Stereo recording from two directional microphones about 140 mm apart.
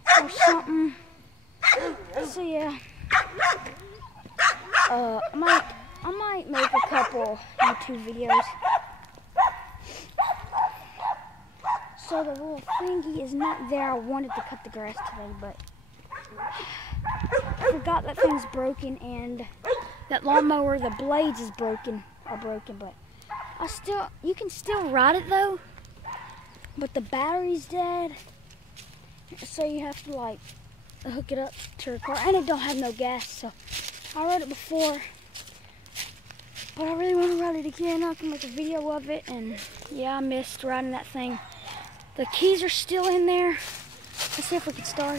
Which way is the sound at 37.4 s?
5° left (ahead or behind).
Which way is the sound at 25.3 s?
15° right (ahead or behind).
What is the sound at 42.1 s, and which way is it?
Speech, 25° right (ahead or behind).